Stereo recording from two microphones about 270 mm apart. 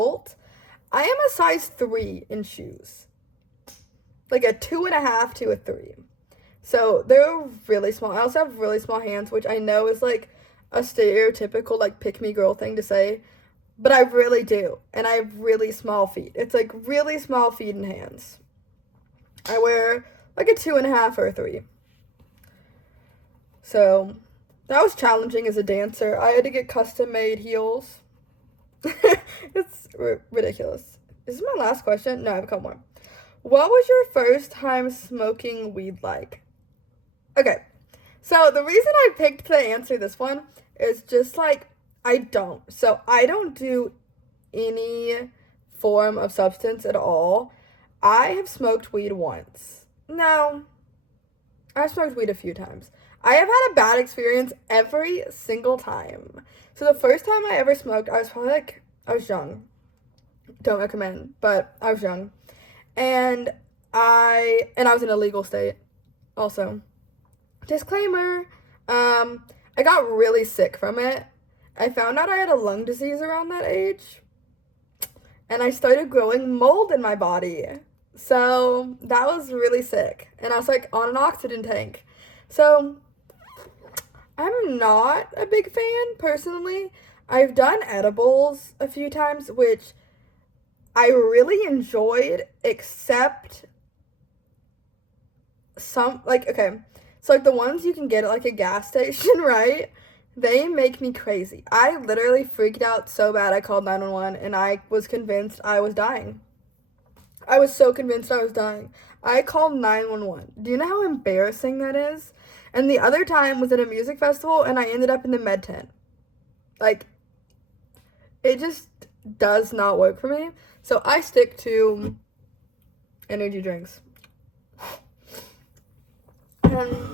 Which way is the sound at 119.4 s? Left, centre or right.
Centre.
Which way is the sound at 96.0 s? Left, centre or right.
Centre.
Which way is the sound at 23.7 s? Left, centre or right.
Centre.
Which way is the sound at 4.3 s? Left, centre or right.
Centre.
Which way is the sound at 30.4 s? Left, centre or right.
Centre.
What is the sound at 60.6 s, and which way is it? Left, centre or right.
A woman's voice, centre.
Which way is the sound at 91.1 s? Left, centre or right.
Centre.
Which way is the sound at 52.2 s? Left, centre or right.
Centre.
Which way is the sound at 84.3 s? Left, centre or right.
Centre.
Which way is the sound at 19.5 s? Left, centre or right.
Centre.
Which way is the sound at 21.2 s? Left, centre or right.
Centre.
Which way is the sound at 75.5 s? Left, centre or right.
Centre.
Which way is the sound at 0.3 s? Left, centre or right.
Centre.